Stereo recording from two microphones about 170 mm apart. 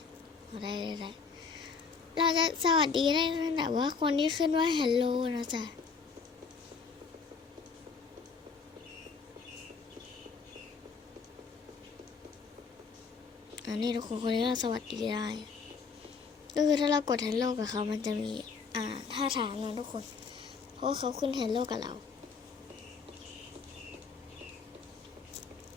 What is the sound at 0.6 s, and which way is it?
Speech, 30° right (ahead or behind).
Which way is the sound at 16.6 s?
25° right (ahead or behind).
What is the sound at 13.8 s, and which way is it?
Speech, 25° right (ahead or behind).